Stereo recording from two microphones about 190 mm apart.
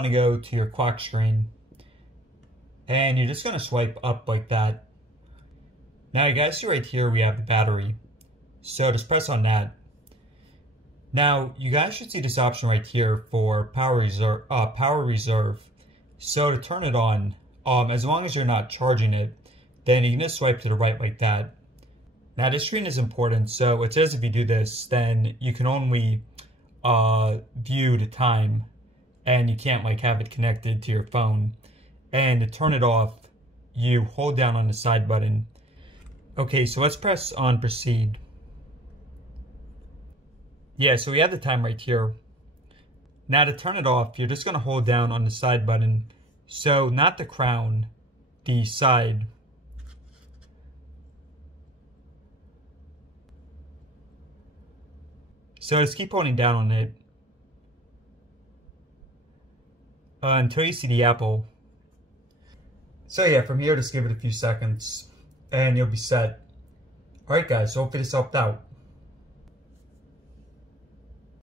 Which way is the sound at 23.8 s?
30° right (ahead or behind).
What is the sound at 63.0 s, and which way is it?
Speech, 20° right (ahead or behind).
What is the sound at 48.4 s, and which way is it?
Speech, 25° right (ahead or behind).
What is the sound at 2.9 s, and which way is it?
Speech, 30° right (ahead or behind).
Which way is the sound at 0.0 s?
30° right (ahead or behind).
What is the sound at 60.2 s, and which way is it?
Speech, 30° right (ahead or behind).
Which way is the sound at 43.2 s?
30° right (ahead or behind).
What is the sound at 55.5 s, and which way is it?
Speech, 30° right (ahead or behind).